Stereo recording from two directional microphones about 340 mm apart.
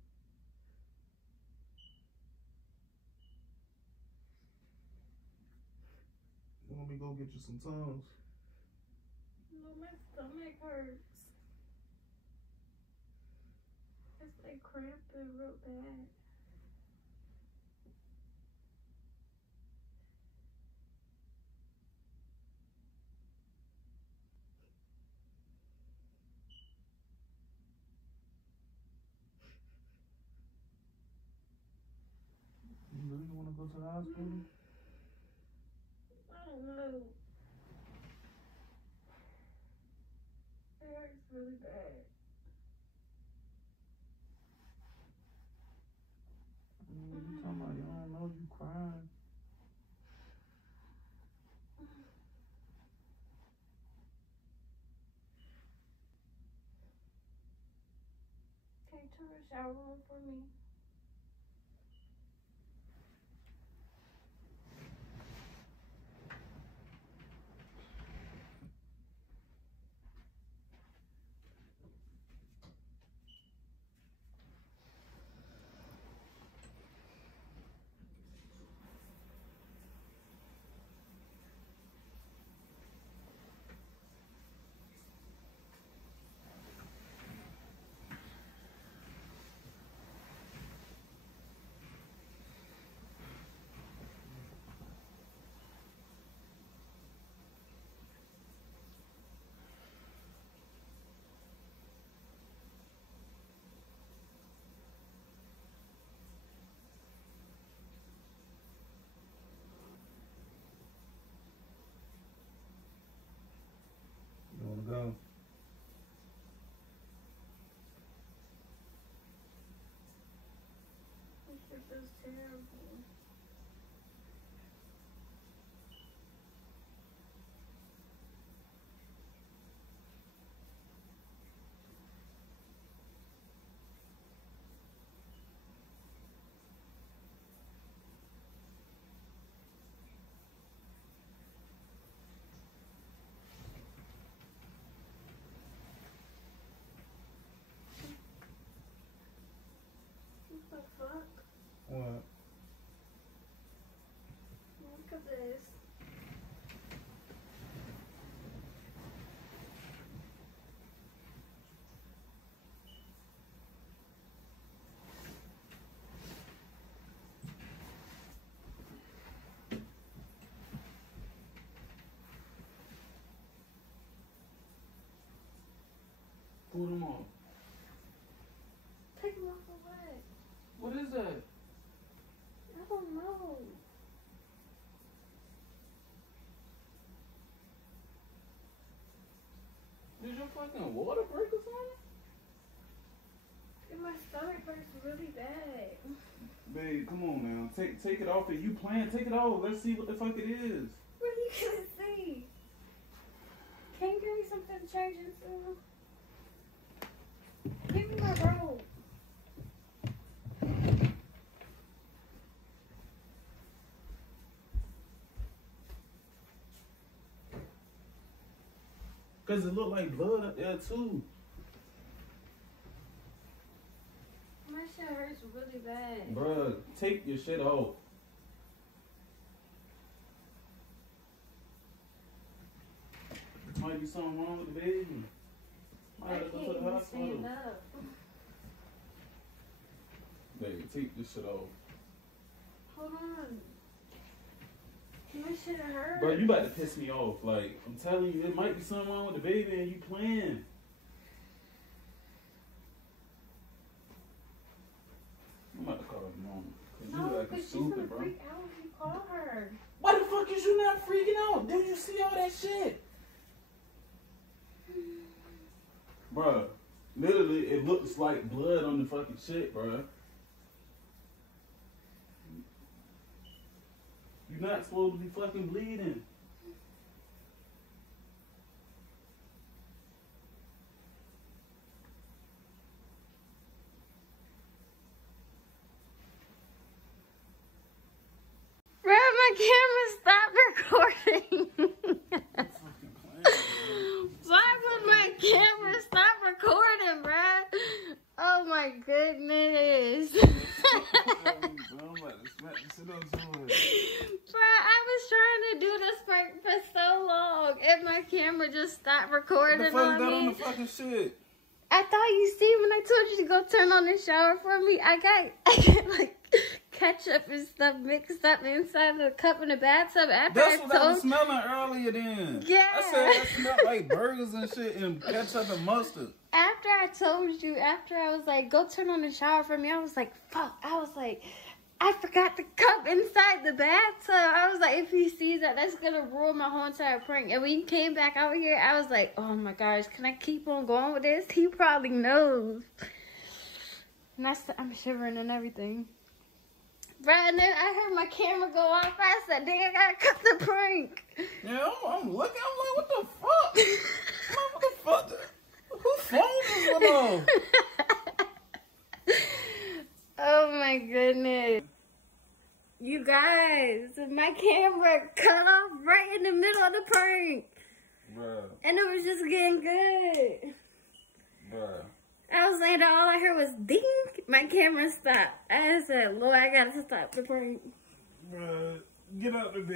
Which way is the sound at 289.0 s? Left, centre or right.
Centre.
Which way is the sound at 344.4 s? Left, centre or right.
Centre.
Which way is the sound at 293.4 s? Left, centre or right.
Centre.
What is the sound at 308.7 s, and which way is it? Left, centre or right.
A woman's voice, centre.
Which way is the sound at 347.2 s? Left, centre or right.
Centre.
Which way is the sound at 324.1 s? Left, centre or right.
Centre.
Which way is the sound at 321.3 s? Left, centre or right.
Centre.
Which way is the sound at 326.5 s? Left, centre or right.
Centre.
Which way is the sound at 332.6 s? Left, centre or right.
Centre.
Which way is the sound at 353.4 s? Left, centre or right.
Centre.